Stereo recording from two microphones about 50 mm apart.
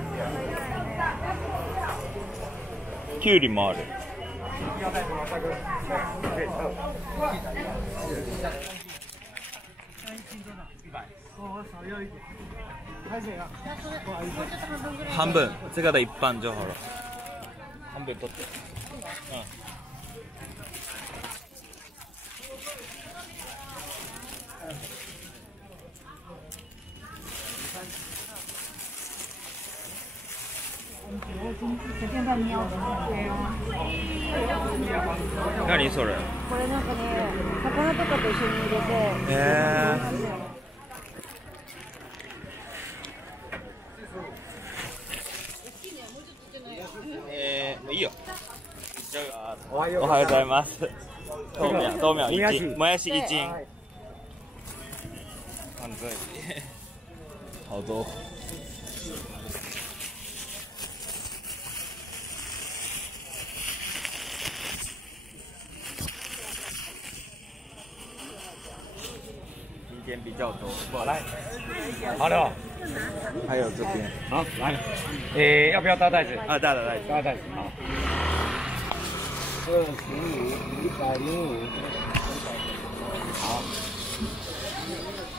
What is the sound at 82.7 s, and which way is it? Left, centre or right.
Vehicle, left.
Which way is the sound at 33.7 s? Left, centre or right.
Right.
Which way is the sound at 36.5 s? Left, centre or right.
Right.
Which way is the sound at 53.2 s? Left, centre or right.
Centre.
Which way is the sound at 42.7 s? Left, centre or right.
Right.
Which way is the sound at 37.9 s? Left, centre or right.
Centre.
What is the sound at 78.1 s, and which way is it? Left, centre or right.
Vehicle, left.